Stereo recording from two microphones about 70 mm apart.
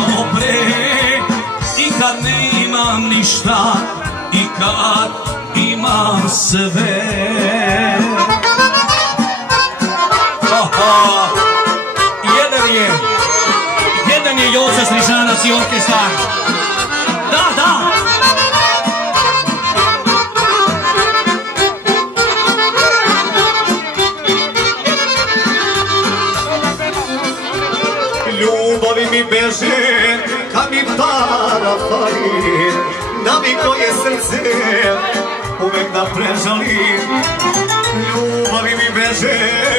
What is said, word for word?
dobre i kad nemam ništa i kad imam sve. Aha, jedan je, jedan je Joca Strižanac i orkestar. Da, da. Ljubavi mi beže kad mi para fali, naviklo je srce uvek da prežalim. Ljubavi mi beže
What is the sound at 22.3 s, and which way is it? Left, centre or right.
Music, left.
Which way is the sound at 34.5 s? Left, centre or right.
Left.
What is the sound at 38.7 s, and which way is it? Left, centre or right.
Music, left.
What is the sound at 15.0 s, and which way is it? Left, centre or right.
Speech, centre.